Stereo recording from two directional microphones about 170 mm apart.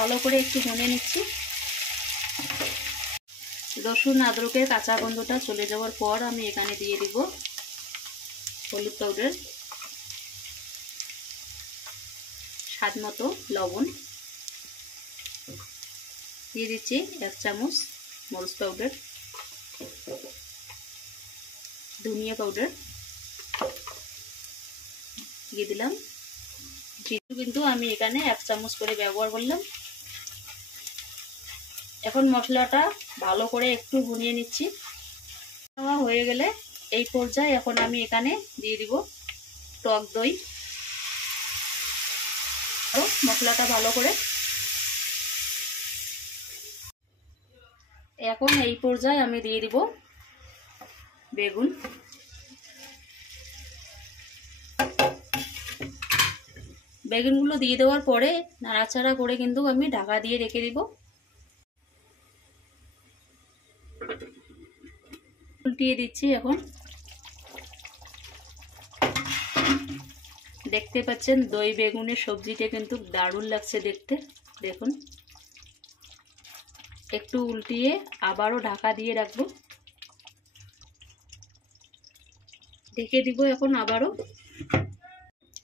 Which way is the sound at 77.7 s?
30° left (ahead or behind).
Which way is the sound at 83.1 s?
35° left (ahead or behind).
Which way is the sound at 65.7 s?
35° left (ahead or behind).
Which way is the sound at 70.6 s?
35° left (ahead or behind).